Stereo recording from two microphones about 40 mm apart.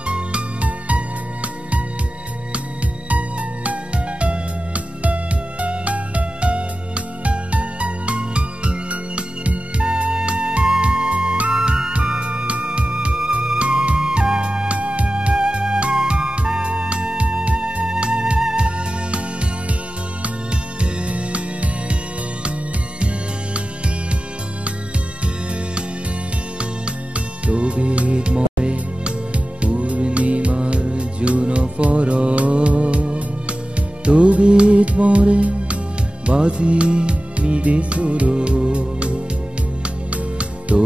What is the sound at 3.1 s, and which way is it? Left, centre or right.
Music, right.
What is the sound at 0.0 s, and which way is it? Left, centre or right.
Music, right.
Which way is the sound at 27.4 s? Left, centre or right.
Right.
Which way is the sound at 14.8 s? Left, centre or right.
Right.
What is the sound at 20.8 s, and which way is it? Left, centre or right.
Music, right.